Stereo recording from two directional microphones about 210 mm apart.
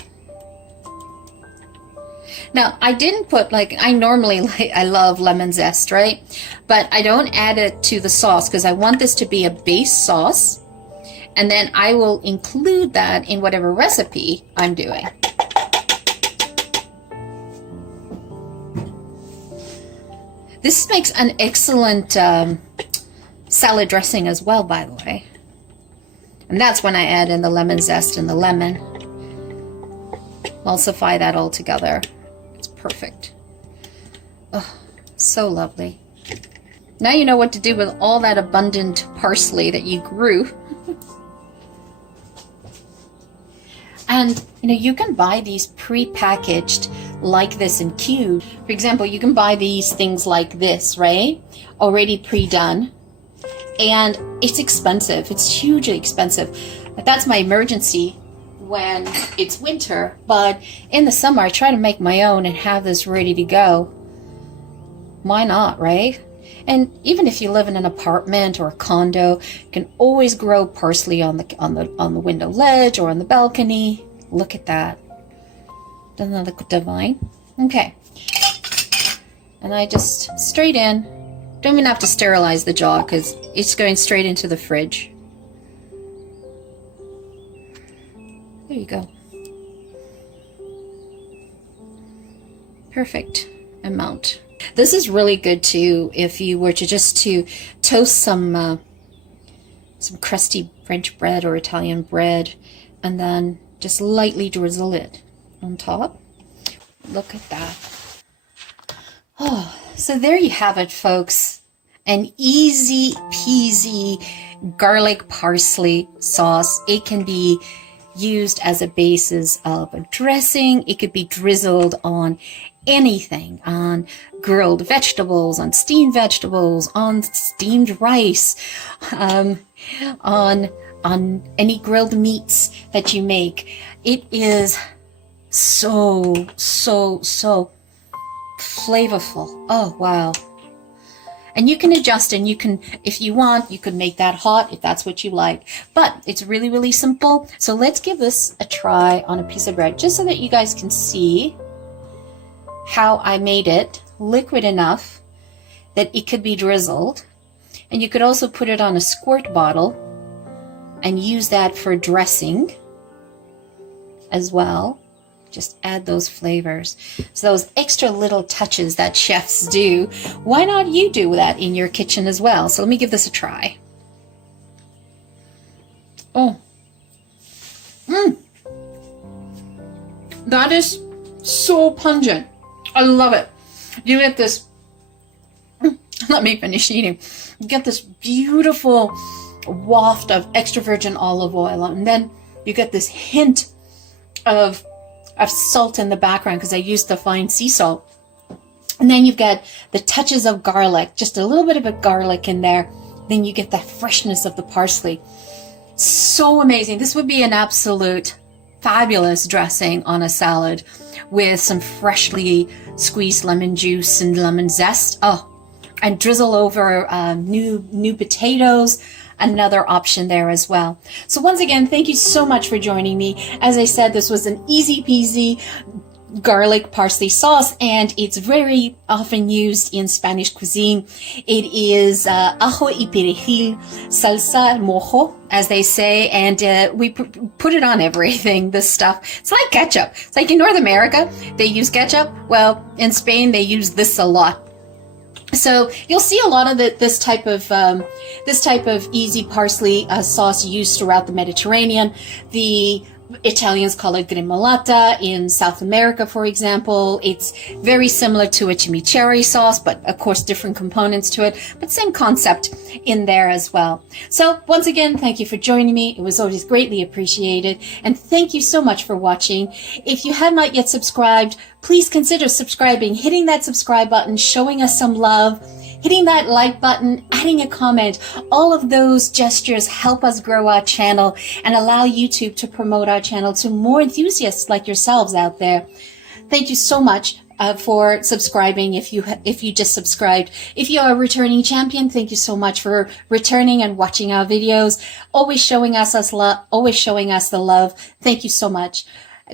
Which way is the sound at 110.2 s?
45° right (ahead or behind).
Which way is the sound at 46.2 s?
55° right (ahead or behind).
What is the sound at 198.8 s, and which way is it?
Speech, 30° right (ahead or behind).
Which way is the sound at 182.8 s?
40° right (ahead or behind).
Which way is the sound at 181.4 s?
25° right (ahead or behind).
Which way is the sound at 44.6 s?
45° right (ahead or behind).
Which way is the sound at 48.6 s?
40° right (ahead or behind).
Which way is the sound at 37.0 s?
45° right (ahead or behind).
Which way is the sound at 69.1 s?
55° right (ahead or behind).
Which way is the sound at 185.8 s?
45° right (ahead or behind).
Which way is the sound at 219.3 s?
50° right (ahead or behind).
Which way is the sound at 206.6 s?
50° right (ahead or behind).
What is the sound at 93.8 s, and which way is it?
Speech, 45° right (ahead or behind).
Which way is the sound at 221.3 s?
30° right (ahead or behind).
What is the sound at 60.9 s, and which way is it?
A woman's voice, 50° right (ahead or behind).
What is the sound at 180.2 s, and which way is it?
Speech, 50° right (ahead or behind).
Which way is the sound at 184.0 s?
50° right (ahead or behind).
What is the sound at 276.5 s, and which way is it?
A woman's voice, 25° right (ahead or behind).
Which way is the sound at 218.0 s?
30° right (ahead or behind).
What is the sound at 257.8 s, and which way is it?
A woman's voice, 40° right (ahead or behind).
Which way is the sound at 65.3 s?
55° right (ahead or behind).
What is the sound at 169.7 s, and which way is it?
Speech, 30° right (ahead or behind).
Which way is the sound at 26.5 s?
40° right (ahead or behind).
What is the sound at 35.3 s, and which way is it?
Speech, 45° right (ahead or behind).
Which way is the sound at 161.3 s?
55° right (ahead or behind).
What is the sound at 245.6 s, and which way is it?
A woman's voice, 50° right (ahead or behind).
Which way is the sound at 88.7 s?
40° right (ahead or behind).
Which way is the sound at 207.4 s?
45° right (ahead or behind).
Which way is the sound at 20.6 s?
45° right (ahead or behind).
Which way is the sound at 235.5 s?
45° right (ahead or behind).